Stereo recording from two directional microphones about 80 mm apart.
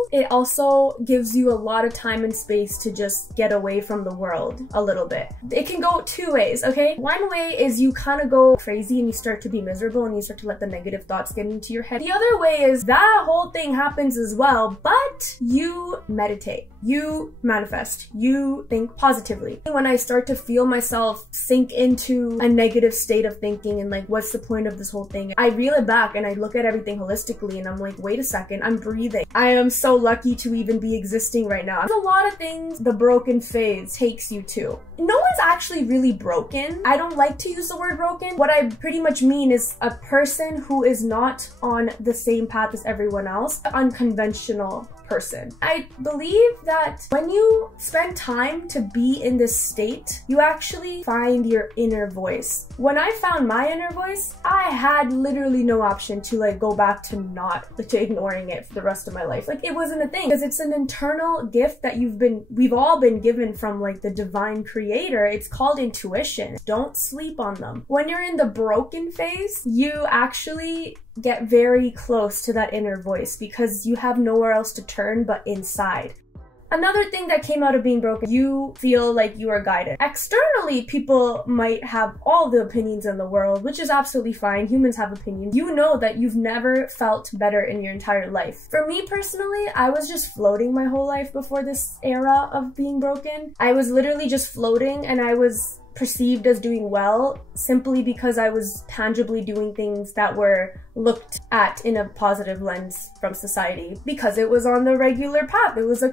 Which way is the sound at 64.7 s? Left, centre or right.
Left.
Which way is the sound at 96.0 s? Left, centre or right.
Left.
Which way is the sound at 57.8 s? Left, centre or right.
Left.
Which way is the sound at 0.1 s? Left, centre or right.
Left.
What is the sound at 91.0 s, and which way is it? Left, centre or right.
A woman's voice, left.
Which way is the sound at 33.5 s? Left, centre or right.
Left.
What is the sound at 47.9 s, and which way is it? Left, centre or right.
A woman's voice, left.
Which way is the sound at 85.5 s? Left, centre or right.
Left.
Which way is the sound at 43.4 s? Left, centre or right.
Left.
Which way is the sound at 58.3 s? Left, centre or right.
Left.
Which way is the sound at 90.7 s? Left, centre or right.
Left.